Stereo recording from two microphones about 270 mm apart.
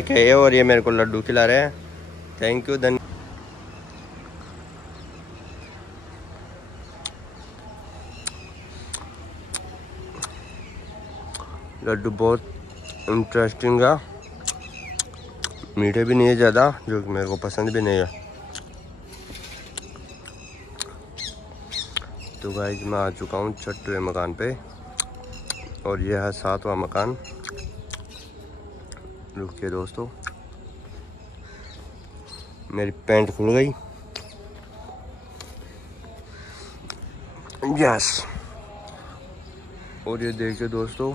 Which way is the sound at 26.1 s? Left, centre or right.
Centre.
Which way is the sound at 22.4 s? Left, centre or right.
Centre.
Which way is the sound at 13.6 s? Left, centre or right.
Centre.